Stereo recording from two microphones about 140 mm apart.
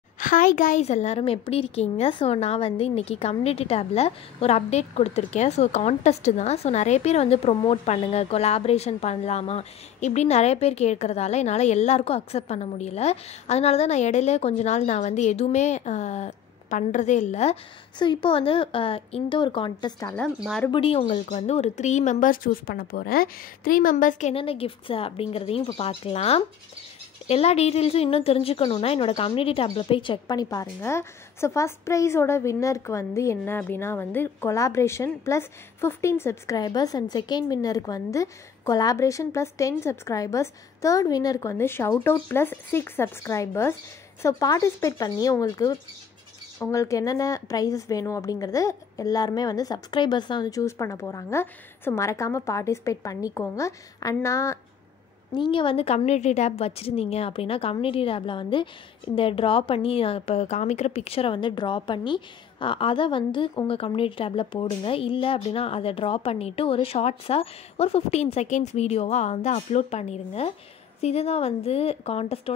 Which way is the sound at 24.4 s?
40° left (ahead or behind).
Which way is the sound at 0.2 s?
70° left (ahead or behind).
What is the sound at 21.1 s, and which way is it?
Speech, 50° left (ahead or behind).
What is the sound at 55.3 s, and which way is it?
A woman's voice, 35° left (ahead or behind).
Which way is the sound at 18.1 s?
40° left (ahead or behind).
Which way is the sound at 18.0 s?
35° left (ahead or behind).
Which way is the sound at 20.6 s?
40° left (ahead or behind).